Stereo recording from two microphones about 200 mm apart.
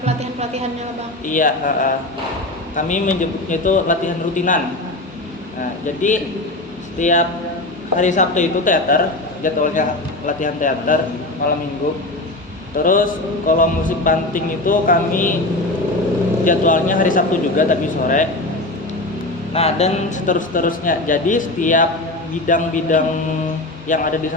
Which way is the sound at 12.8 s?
45° left (ahead or behind).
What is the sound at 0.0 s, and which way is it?
A woman's voice, 35° right (ahead or behind).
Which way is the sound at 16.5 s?
40° left (ahead or behind).